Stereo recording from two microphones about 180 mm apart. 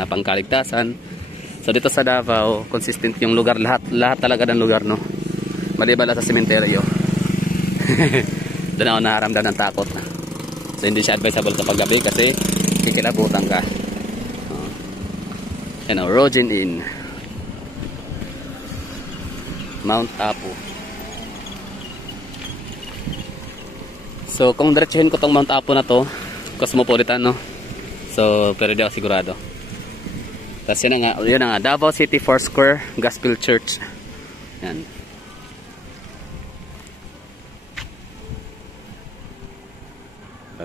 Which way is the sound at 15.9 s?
25° left (ahead or behind).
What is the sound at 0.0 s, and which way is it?
Speech, 30° left (ahead or behind).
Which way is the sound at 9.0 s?
15° left (ahead or behind).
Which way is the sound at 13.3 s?
20° left (ahead or behind).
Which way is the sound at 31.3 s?
5° left (ahead or behind).